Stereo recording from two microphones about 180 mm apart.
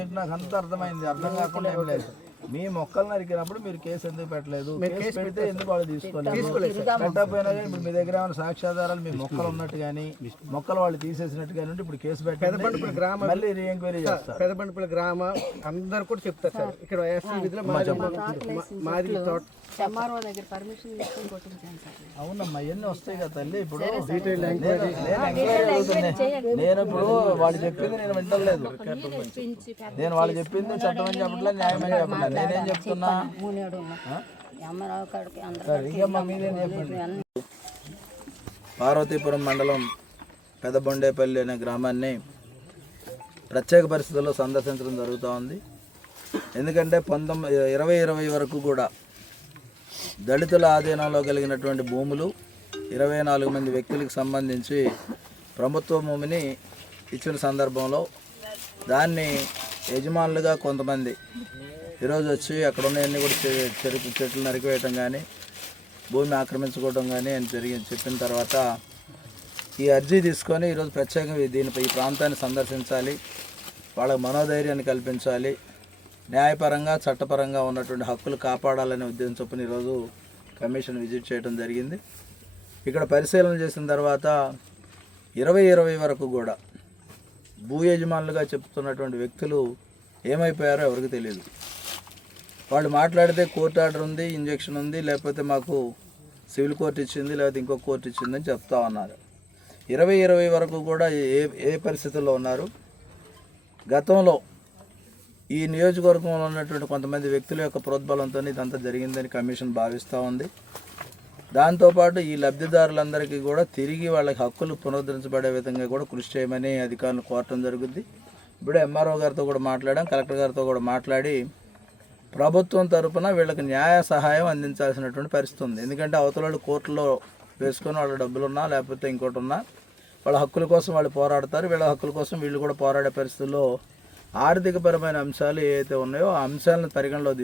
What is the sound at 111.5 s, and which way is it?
A man's voice, 5° right (ahead or behind).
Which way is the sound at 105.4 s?
5° right (ahead or behind).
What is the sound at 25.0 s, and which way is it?
Speech, 10° left (ahead or behind).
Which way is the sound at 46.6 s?
Centre (ahead or behind).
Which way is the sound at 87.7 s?
5° right (ahead or behind).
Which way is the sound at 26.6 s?
20° left (ahead or behind).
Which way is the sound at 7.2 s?
10° left (ahead or behind).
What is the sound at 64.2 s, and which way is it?
A man's voice, centre (ahead or behind).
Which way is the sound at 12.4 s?
10° right (ahead or behind).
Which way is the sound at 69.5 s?
25° left (ahead or behind).